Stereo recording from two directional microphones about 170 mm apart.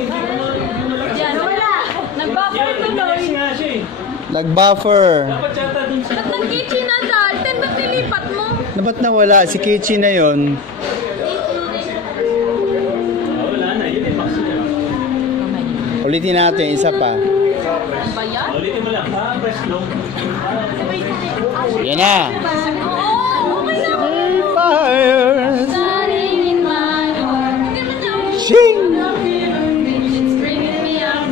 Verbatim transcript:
Yan, wala. Nag-buffer tuloy. Nag-buffer. Dapat yata dun sa... Ba't nag-Kichi na Dalton? Ba't nilipat mo? Na ba't nawala? Si Kichi na yun. Wala na. Yun yung max niya. Ulitin natin. Isa pa. Ba yan? Ulitin mo lang. Ah, press long. Yan na. Oo, okay na. Fire. Starting in my heart. Shing.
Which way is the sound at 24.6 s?
10° right (ahead or behind).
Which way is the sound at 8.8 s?
50° right (ahead or behind).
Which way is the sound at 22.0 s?
10° right (ahead or behind).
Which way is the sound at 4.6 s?
30° right (ahead or behind).